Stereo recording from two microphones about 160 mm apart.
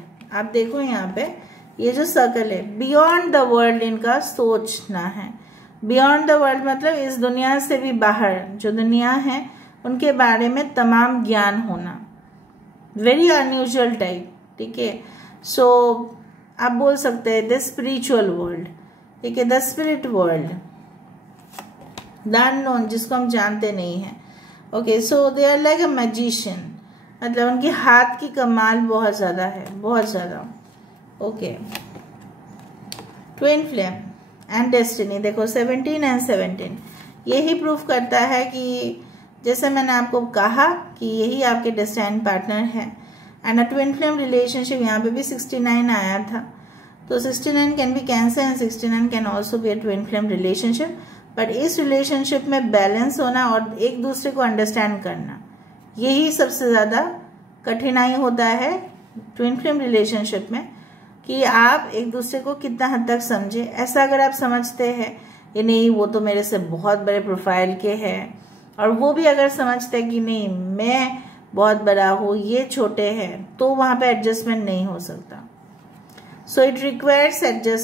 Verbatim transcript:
आप देखो यहाँ पे ये जो सर्कल है, बियॉन्ड द वर्ल्ड इनका सोचना है। बियॉन्ड द वर्ल्ड मतलब इस दुनिया से भी बाहर जो दुनिया है उनके बारे में तमाम ज्ञान होना, वेरी अनयूजुअल टाइप, ठीक है। सो आप बोल सकते हैं द स्पिरिचुअल वर्ल्ड, ठीक है, the spirit world, the unknown जिसको हम जानते नहीं हैं। Okay, so they are like a magician, मतलब उनके हाथ की कमाल बहुत ज़्यादा है, बहुत ज़्यादा। Okay, twin flame and destiny, देखो सेवनटीन एंड सेवनटीन, यही प्रूफ करता है कि जैसे मैंने आपको कहा कि यही आपके डेस्टाइन पार्टनर है। And a twin flame relationship, यहाँ पे भी सिक्सटी नाइन आया था, तो sixty nine can be cancer and sixty nine can also be a twin flame relationship. But इस रिलेशनशिप में बैलेंस होना और एक दूसरे को अंडरस्टैंड करना, यही सबसे ज़्यादा कठिनाई होता है ट्विन फ्लेम रिलेशनशिप में, कि आप एक दूसरे को कितना हद तक समझे। ऐसा अगर आप समझते हैं कि नहीं वो तो मेरे से बहुत बड़े प्रोफाइल के हैं, और वो भी अगर समझते हैं कि नहीं मैं बहुत बड़ा हूँ ये छोटे हैं, तो वहाँ पे एडजस्टमेंट नहीं हो सकता। So it requires adjust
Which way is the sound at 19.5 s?
20° left (ahead or behind).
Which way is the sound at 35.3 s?
Centre (ahead or behind).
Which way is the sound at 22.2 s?
25° left (ahead or behind).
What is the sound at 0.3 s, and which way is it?
A woman's voice, 20° left (ahead or behind).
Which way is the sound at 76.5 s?
20° left (ahead or behind).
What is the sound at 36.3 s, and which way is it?
A woman's voice, 15° left (ahead or behind).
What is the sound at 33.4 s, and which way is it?
A woman's voice, 30° left (ahead or behind).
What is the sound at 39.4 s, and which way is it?
A woman's voice, 20° left (ahead or behind).